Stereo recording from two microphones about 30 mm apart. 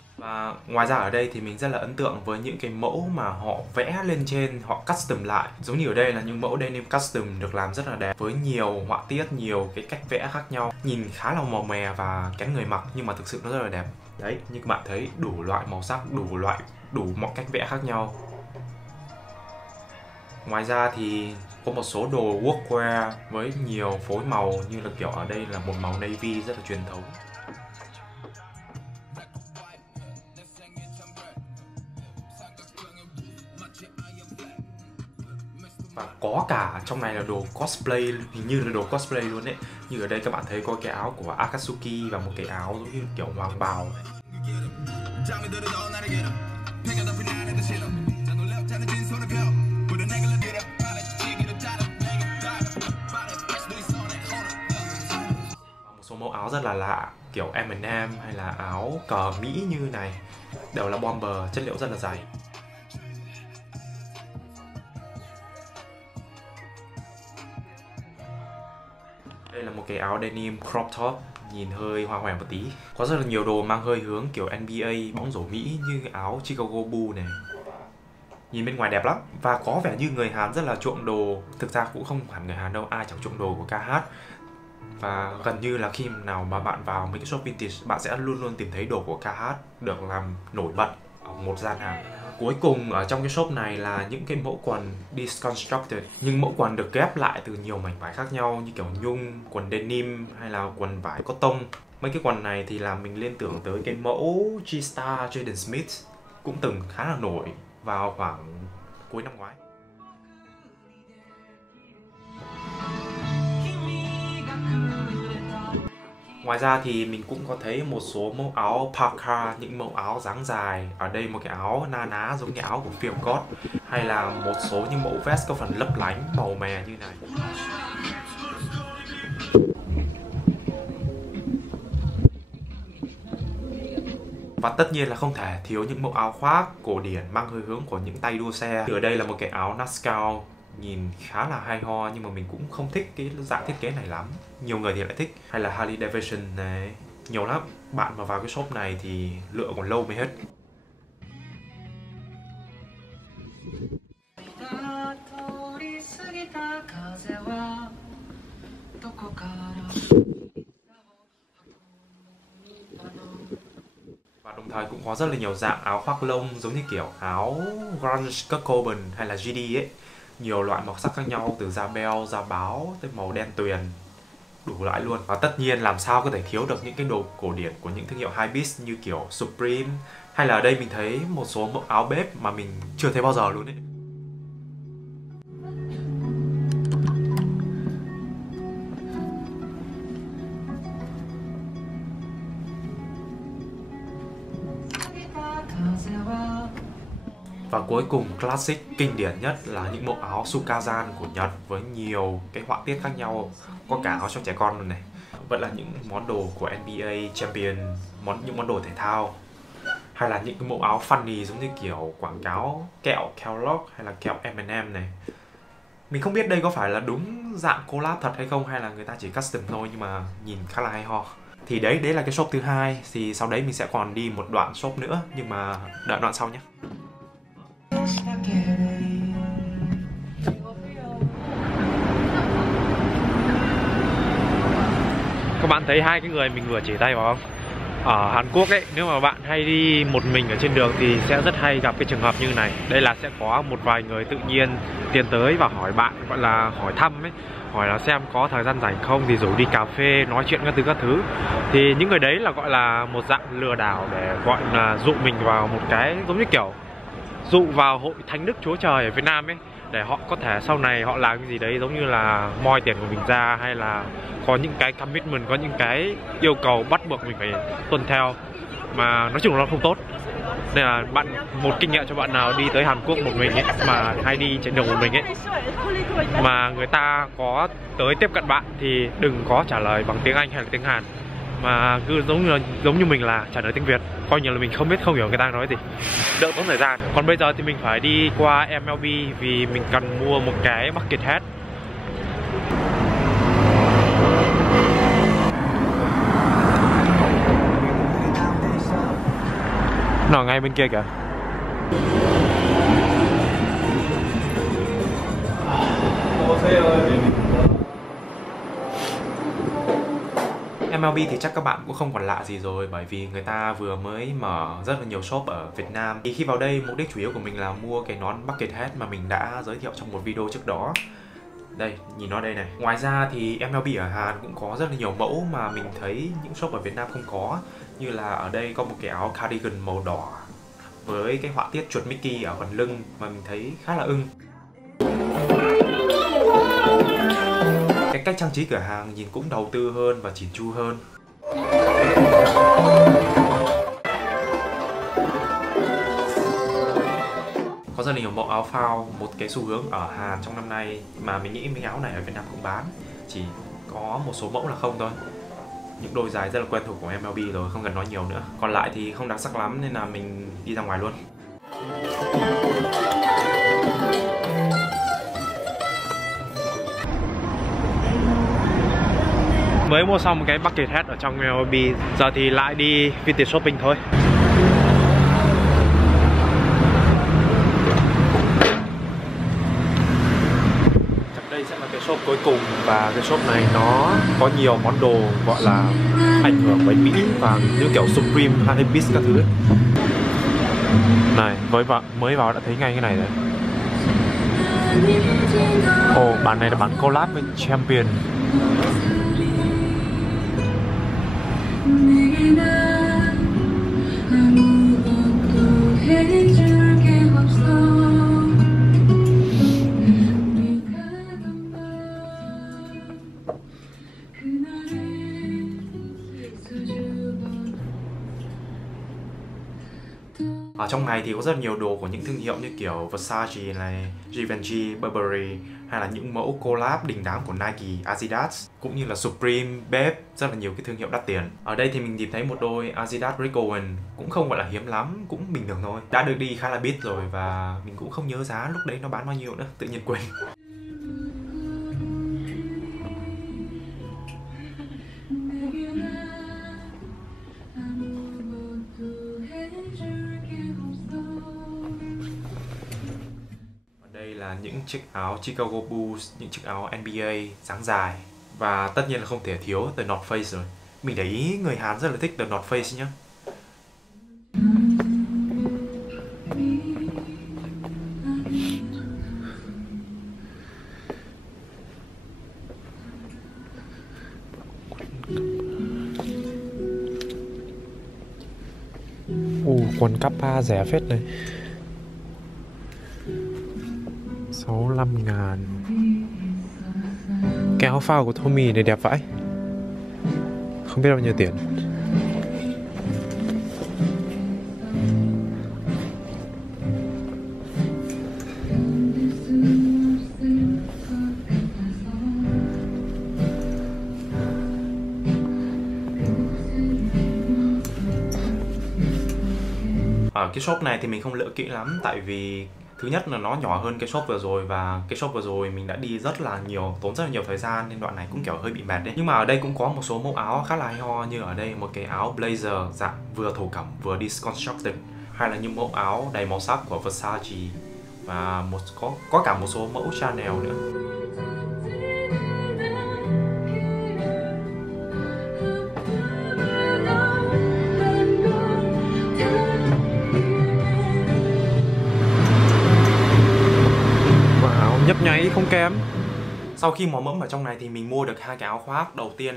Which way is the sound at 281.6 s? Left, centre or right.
Centre.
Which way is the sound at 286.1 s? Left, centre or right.
Right.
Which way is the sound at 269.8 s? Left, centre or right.
Centre.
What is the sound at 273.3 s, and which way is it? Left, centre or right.
Speech, left.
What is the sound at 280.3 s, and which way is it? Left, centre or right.
Speech, centre.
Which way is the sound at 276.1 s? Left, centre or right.
Left.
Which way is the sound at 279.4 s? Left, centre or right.
Left.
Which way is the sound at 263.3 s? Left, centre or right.
Centre.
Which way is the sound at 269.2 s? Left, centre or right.
Left.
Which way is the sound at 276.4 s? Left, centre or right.
Centre.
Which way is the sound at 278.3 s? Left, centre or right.
Centre.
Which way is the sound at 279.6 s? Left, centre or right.
Left.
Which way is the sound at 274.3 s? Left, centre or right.
Left.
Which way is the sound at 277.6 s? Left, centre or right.
Left.